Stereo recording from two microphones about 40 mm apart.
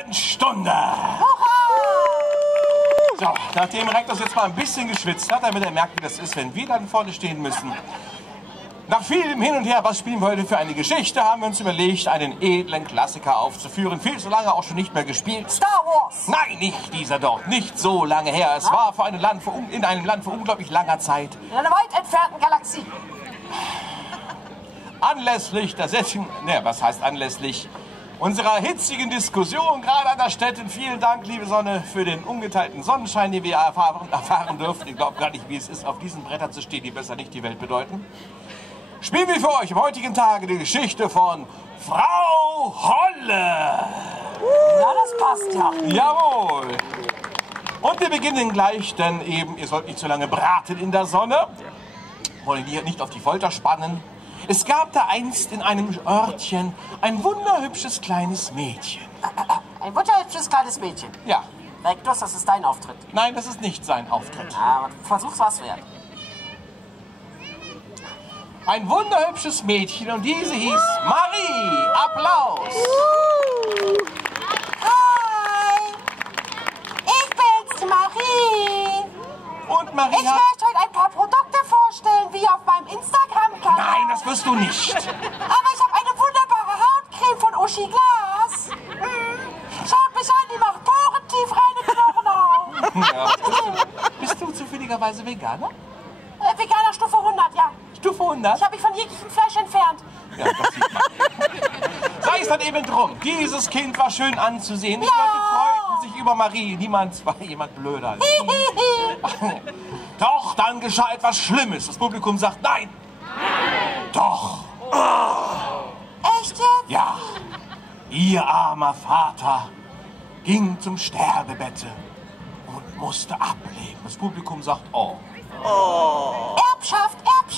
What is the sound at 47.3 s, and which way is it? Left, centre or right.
Run, left.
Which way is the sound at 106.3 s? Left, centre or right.
Right.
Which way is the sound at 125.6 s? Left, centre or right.
Centre.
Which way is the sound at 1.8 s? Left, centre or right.
Centre.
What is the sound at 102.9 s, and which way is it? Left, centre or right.
Speech, right.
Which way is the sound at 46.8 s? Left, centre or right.
Left.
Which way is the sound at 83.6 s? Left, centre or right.
Right.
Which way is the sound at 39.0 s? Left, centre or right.
Right.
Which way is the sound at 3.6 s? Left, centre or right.
Centre.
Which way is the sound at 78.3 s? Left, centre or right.
Right.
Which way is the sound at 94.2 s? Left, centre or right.
Right.